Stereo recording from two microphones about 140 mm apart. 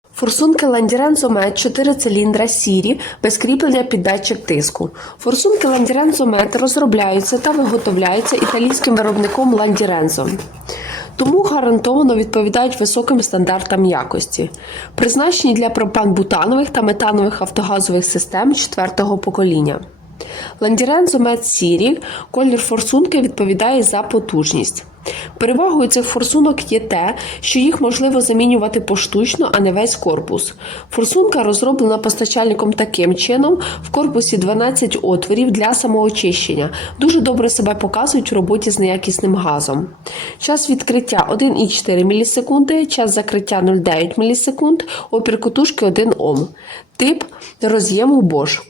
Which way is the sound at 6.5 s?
30° left (ahead or behind).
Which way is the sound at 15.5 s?
50° left (ahead or behind).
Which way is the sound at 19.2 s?
40° left (ahead or behind).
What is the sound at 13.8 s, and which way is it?
A woman's voice, 25° left (ahead or behind).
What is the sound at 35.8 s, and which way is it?
Speech, 60° left (ahead or behind).